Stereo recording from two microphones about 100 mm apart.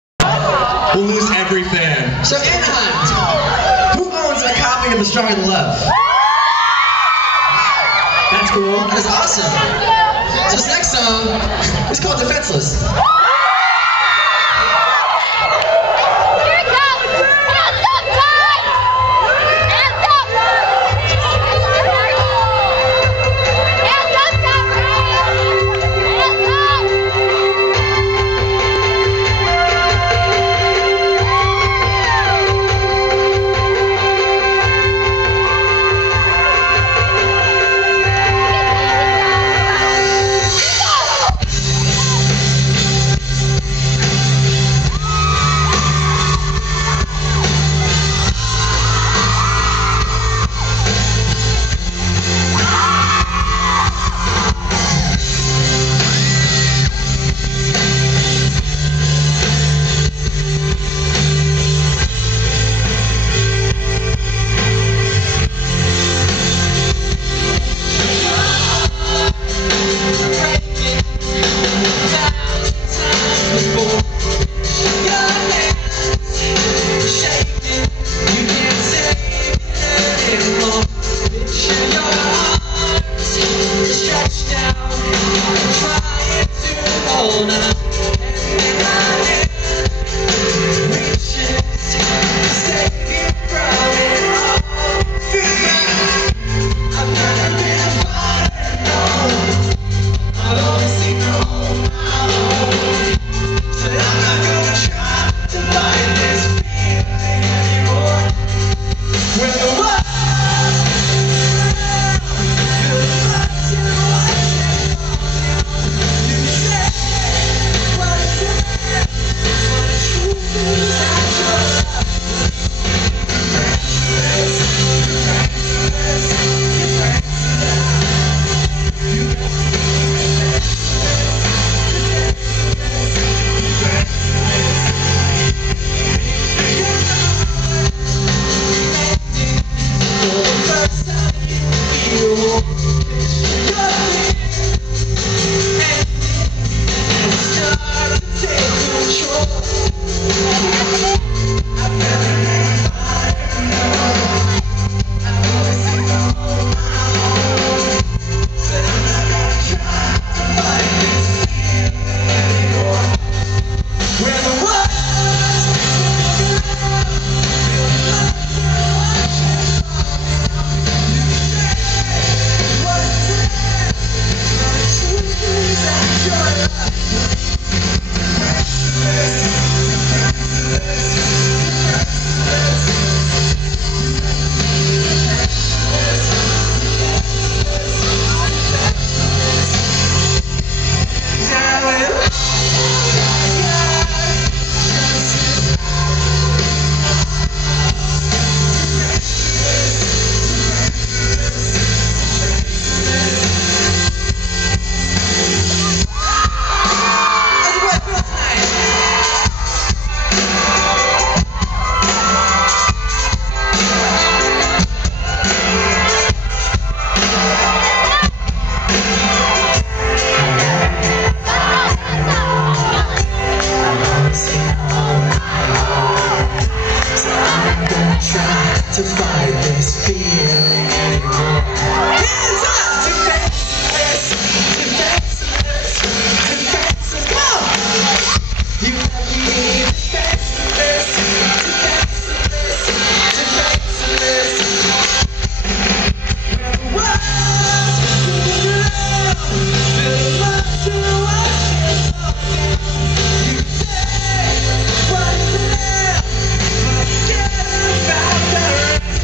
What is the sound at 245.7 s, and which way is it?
Music, 20° left (ahead or behind).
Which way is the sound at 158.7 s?
25° left (ahead or behind).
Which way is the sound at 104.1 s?
35° left (ahead or behind).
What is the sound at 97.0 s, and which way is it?
Music, 35° left (ahead or behind).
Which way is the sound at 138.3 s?
45° left (ahead or behind).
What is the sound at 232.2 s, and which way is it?
Children shouting, 30° left (ahead or behind).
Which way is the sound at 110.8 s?
30° left (ahead or behind).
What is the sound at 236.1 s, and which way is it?
Music, 30° left (ahead or behind).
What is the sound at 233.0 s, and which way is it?
Music, 30° left (ahead or behind).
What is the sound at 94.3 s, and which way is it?
Music, 20° left (ahead or behind).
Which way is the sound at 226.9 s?
25° left (ahead or behind).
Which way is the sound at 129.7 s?
30° left (ahead or behind).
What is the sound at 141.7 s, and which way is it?
Music, 50° left (ahead or behind).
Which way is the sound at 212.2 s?
25° left (ahead or behind).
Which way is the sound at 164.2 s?
35° left (ahead or behind).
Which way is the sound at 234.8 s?
35° left (ahead or behind).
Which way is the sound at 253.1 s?
50° left (ahead or behind).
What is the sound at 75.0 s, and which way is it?
Music, 35° left (ahead or behind).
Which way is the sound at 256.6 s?
25° left (ahead or behind).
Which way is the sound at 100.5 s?
55° left (ahead or behind).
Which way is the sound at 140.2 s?
50° left (ahead or behind).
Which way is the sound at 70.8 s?
50° left (ahead or behind).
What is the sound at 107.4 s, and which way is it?
Music, 30° left (ahead or behind).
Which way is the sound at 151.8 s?
30° left (ahead or behind).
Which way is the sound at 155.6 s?
25° left (ahead or behind).